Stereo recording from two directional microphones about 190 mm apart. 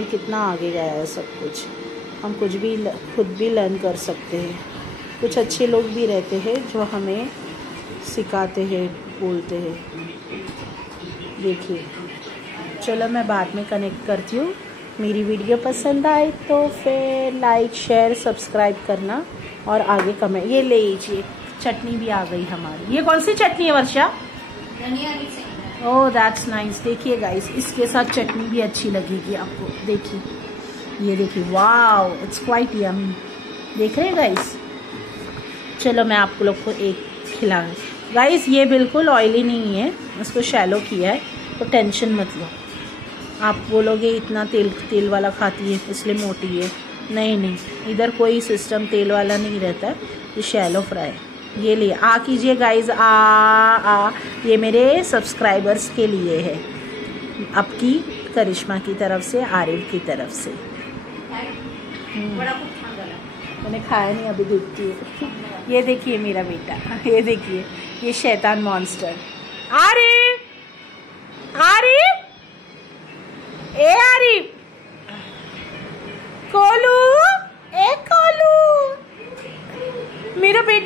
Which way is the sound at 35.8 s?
5° left (ahead or behind).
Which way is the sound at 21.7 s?
5° left (ahead or behind).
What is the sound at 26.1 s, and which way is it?
A woman's voice, 10° left (ahead or behind).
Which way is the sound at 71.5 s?
5° left (ahead or behind).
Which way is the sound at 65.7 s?
15° left (ahead or behind).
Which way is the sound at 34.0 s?
15° left (ahead or behind).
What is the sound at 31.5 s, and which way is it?
A woman's voice, 20° left (ahead or behind).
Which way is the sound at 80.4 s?
10° left (ahead or behind).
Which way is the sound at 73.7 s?
5° left (ahead or behind).